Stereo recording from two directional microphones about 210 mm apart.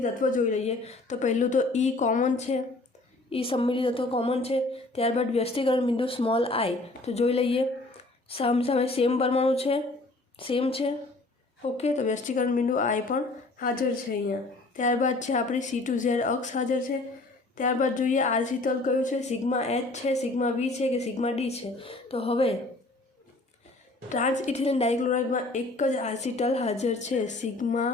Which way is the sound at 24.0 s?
35° left (ahead or behind).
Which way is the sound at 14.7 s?
35° left (ahead or behind).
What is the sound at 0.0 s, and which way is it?
A woman's voice, 40° left (ahead or behind).